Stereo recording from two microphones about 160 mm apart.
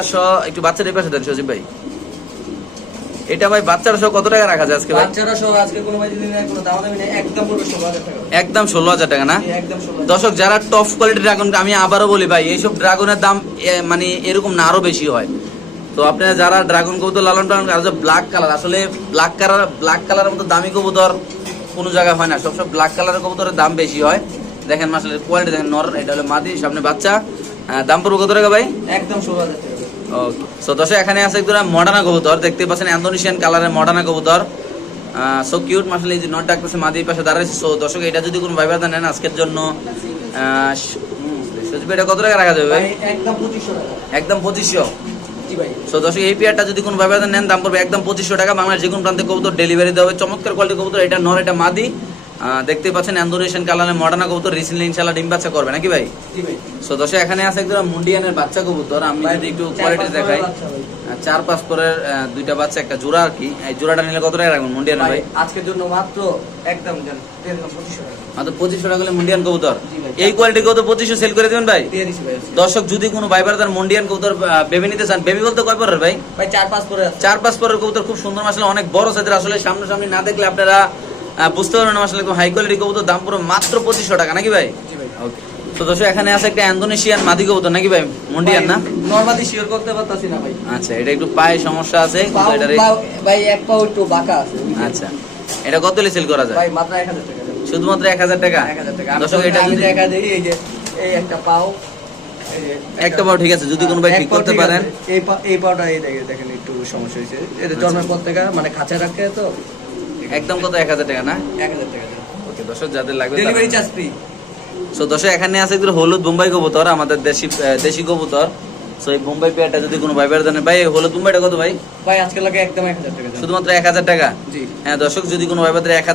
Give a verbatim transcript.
একটু বাচ্চাদের পাশে দেন সজীব ভাই। এটা ভাই বাচ্চারা সহ কত টাকা রাখা যায় আজকে ভাই? বাচ্চারা সহ আজকে কোনো ভাই যদি নেয় কোনো দাম দামি নেই, একদম পুরো ষোলো হাজার টাকা। একদম ষোলো হাজার টাকা না? একদম ষোলো হাজার। দর্শক যারা টপ কোয়ালিটি ড্রাগন, আমি আবারও বলি ভাই এইসব ড্রাগনের দাম মানে এরকম না আরো বেশি হয়। তো আপনারা যারা ড্রাগন কবুতর লালন পালন আর যে ব্ল্যাক কালার, আসলে ব্ল্যাক কালার ব্ল্যাক কালারের মতো দামি কবুতর কোনো জায়গায় হয় না, সবসময় ব্ল্যাক কালারের কবুতরের দাম বেশি হয়। দেখেন মাশাআল্লাহ কোয়ালিটি দেখেন, নর এটা হলো মাদি, সামনে বাচ্চা। দাম পড়বে কত টাকা ভাই? একদম ষোলো হাজার টাকা। ওকে, সো দর্শক এখানে আছে একদম মডার্না কবুতর, দেখতে পাচ্ছেন ইন্দোনেশিয়ান কালারের মডার্না কবুতর, সো কিউট মাশাআল্লাহ। এই যে নট ডাকতেছে, মাদির পাশে দাঁড়াইছে। সো দর্শক এটা যদি কোনো ভাই ভাই নেন আজকের জন্য এটা কত টাকা রাখা যাবে ভাই? একদম পঁচিশশো টাকা। একদম পঁচিশশো। জি ভাই। সো দর্শক এই পেয়ারটা যদি কোনো ভাই ভাই নেন দাম পড়বে একদম পঁচিশশো টাকা। বাংলাদেশ যে কোনো প্রান্তে কবুতর ডেলিভারি দেওয়া হবে। চমৎকার কোয়ালিটি কবুতর, এটা নর এটা মাদি, দেখতে পাচ্ছেন ইন্দোনেশিয়ান কালারের মডার্না কবুতর, রিসেন্টলি ইনশাআল্লাহ ডিম বাচ্চা করবে নাকি ভাই? জি ভাই। সো দর্শক এখানে আছে একদম মুন্ডিয়ানের বাচ্চা কবুতর, আমি যদি একটু কোয়ালিটি দেখাই, চার পাঁচ পরের দুইটা বাচ্চা একটা জোড়া আর কি। এই জোড়াটা নিলে কত টাকা রাখবেন মুন্ডিয়ান ভাই? আজকের জন্য মাত্র একদম পঁচিশশো টাকা। মাত্র পঁচিশশো টাকা হলে মুন্ডিয়ান কবুতর। এই কোয়ালিটি কবুতর পঁচিশশো সেল করে দিবেন ভাই? দিয়ে দিছি ভাই। দর্শক যদি কোনো ভাই বারদার মুন্ডিয়ান কবুতর বেবি নিতে চান, বেবি বলতে কয় পরের ভাই? ভাই চার পাঁচ পরের। চার পাঁচ পরের কবুতর খুব সুন্দর মাশাআল্লাহ, অনেক বড় সাইজের, আসলে সামনাসামনি না দেখলে আপনারা বুঝতে পারবেন না মাশাআল্লাহ, হাই কোয়ালিটি কবুতর, দাম পুরো মাত্র পঁচিশশো টাকা নাকি ভাই? জি ভাই। ওকে, তো দর্শক এখানে আছে একটা ইন্দোনেশিয়ান মাদি কবুতর নাকি ভাই? মুন্ডিয়ান না? নরমালি শিওর করতে পারতাছি না ভাই। আচ্ছা, এটা একটু পায়ে সমস্যা আছে এটারে ভাই, এক পাও একটু বাঁকা আছে। আচ্ছা, এটা কত হলে সেল করা যায় ভাই? মাত্র এক হাজার টাকা। শুধুমাত্র এক হাজার টাকা? এক হাজার টাকা। দর্শক এটা যদি দেখা দেই, এই যে এই একটা পাও, এই যে একটা পাও ঠিক আছে, যদি কোনো ভাই ঠিক করতে পারেন। এই এই পাওটা এই দেখেন একটু সমস্যা হইছে, এটা জন্মের পর থেকে মানে খাঁচা রাখে তো। একদম কত? এক হাজার টাকা না? এক হাজার টাকা। ওকে দর্শক, যাদের লাগবে ডেলিভারি চার্জ ফ্রি। সো দর্শক এখানে আছে একটু হলুদ বোম্বাই কবুতর, আমাদের দেশি দেশি কবুতর। সো এই বোম্বাই পেয়ারটা যদি কোনো ভাই ভাই জানেন ভাই, হলুদ বোম্বাইটা কত ভাই? ভাই আজকে লাগে একদম এক হাজার টাকা। শুধুমাত্র এক হাজার টাকা? জি হ্যাঁ দর্শক, যদি কোনো ভাই ভাই এক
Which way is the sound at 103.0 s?
20° right (ahead or behind).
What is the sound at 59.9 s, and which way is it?
A man's voice, 5° left (ahead or behind).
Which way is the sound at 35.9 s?
15° left (ahead or behind).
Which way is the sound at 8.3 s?
Centre (ahead or behind).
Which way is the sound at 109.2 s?
90° right.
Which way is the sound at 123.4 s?
5° right (ahead or behind).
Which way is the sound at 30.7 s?
5° right (ahead or behind).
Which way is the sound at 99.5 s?
45° right (ahead or behind).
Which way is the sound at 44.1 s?
15° left (ahead or behind).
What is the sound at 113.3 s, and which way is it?
A man's voice, 65° right (ahead or behind).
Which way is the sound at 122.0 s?
60° right (ahead or behind).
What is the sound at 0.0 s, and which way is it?
A man's voice, 10° left (ahead or behind).